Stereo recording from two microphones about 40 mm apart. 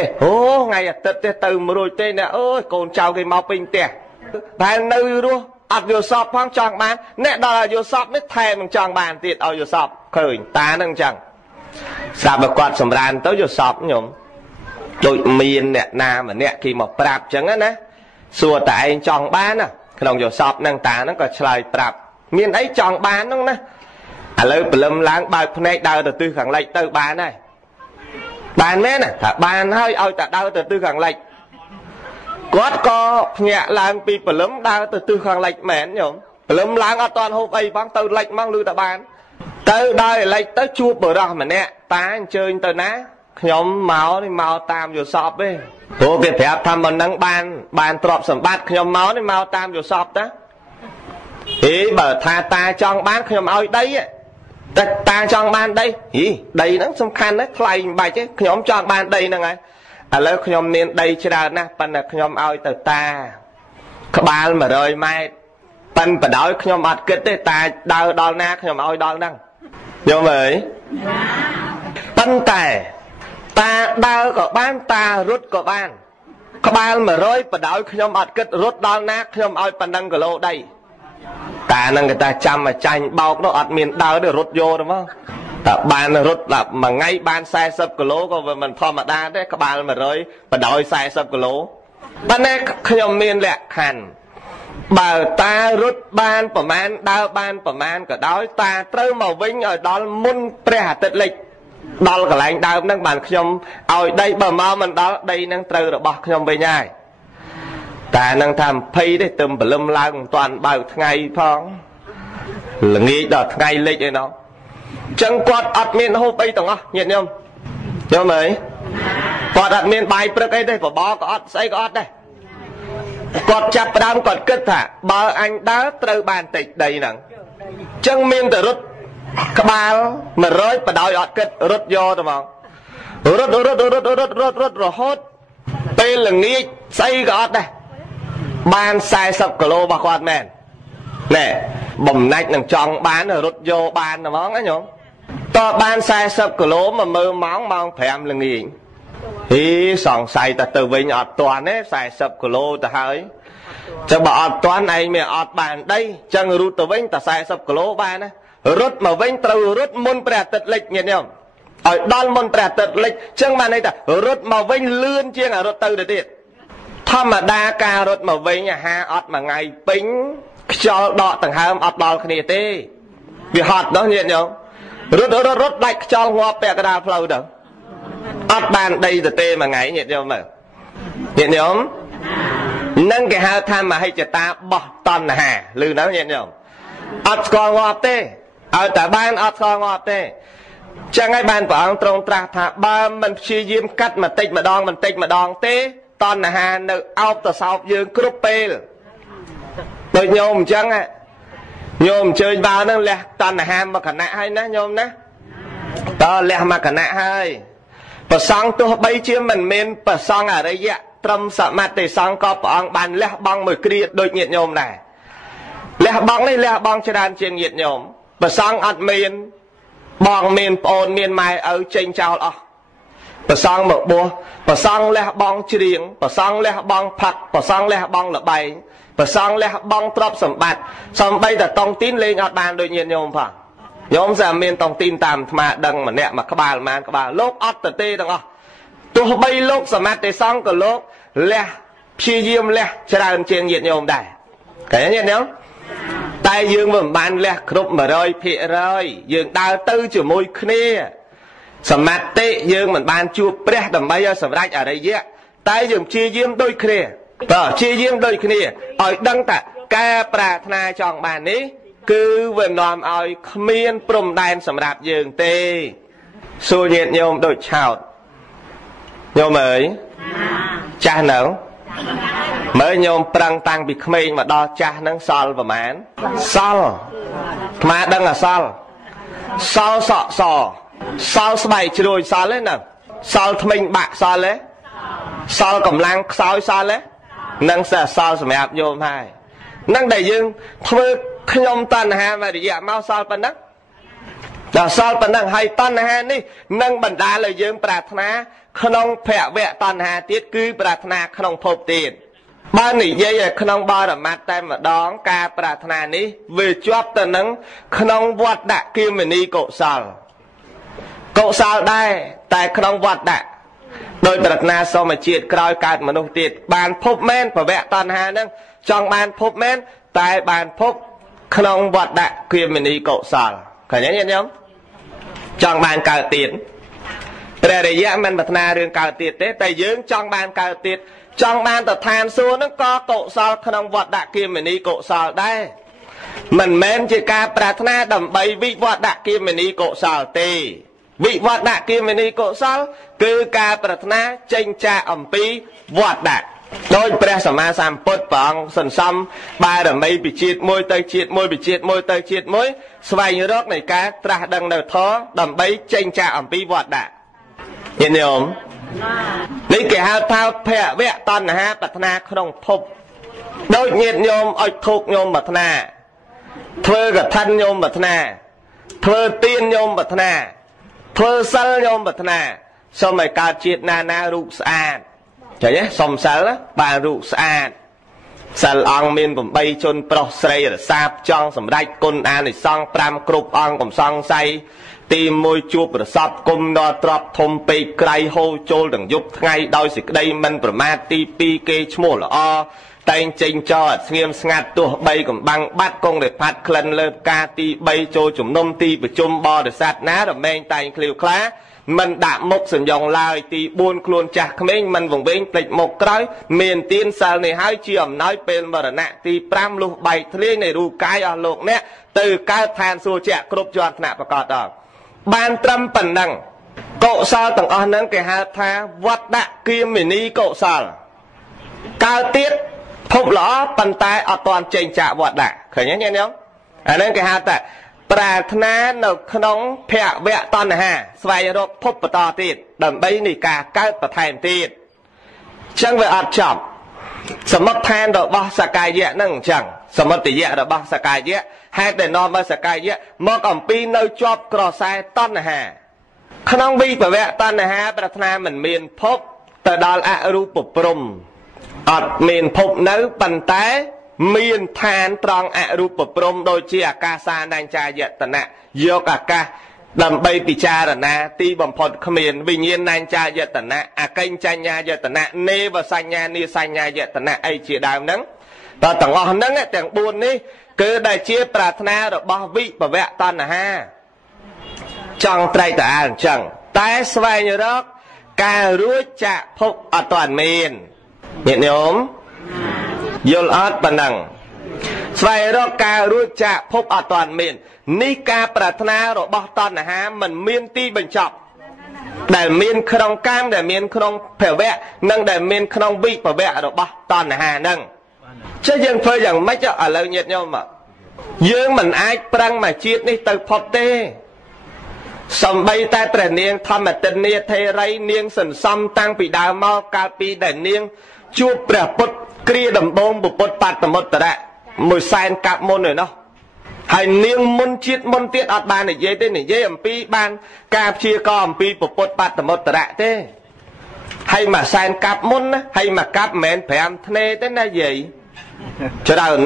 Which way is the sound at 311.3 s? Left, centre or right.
Centre.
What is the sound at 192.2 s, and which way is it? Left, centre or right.
Speech, centre.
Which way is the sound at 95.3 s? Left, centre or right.
Centre.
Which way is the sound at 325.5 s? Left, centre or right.
Centre.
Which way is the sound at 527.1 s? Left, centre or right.
Centre.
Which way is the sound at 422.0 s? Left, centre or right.
Centre.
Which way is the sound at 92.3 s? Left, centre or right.
Centre.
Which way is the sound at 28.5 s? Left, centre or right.
Centre.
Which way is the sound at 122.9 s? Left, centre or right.
Left.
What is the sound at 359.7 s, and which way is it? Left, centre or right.
A man's voice, centre.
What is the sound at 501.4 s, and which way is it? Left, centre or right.
A man's voice, centre.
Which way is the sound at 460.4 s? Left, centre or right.
Centre.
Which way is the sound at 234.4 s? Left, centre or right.
Centre.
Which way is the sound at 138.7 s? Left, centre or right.
Centre.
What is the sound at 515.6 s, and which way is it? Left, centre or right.
A man's voice, centre.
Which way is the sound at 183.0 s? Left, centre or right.
Centre.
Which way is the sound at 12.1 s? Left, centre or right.
Centre.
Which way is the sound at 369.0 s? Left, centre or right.
Centre.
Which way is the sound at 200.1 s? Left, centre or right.
Centre.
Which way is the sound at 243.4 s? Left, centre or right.
Right.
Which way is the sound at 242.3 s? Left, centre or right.
Centre.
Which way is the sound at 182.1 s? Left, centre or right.
Left.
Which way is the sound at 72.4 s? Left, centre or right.
Centre.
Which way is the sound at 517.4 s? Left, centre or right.
Centre.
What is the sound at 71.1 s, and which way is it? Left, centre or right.
Crowd, left.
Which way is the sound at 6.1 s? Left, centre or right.
Centre.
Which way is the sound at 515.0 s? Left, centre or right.
Right.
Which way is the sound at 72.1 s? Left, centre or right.
Centre.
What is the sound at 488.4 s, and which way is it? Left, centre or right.
A man's voice, centre.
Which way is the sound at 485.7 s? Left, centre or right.
Centre.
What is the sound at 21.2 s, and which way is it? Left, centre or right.
A man's voice, right.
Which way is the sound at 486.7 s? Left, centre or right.
Right.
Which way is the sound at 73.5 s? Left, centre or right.
Centre.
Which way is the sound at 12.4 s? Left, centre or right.
Centre.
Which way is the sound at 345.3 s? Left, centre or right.
Centre.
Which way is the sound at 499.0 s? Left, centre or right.
Centre.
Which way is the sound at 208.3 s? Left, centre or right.
Centre.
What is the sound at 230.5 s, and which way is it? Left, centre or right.
A man's voice, centre.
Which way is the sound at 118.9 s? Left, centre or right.
Left.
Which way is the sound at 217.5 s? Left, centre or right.
Centre.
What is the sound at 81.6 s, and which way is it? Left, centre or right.
A man's voice, centre.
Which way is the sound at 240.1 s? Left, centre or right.
Right.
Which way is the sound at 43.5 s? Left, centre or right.
Centre.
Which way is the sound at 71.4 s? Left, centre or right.
Left.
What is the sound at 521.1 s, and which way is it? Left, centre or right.
A man's voice, centre.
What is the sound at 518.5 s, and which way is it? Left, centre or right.
A man's voice, centre.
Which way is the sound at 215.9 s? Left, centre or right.
Right.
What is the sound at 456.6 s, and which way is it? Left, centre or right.
A man's voice, centre.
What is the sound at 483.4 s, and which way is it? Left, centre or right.
A man's voice, centre.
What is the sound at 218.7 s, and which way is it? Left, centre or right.
A man's voice, centre.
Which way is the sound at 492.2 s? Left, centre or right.
Centre.